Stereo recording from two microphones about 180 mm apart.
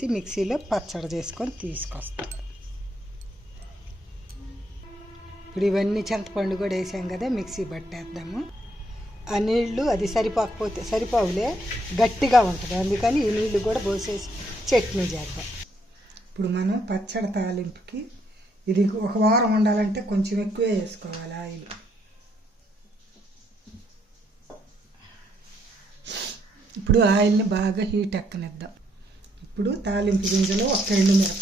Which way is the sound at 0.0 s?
5° right (ahead or behind).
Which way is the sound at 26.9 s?
70° right (ahead or behind).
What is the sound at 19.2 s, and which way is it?
Speech, 60° right (ahead or behind).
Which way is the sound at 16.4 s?
70° right (ahead or behind).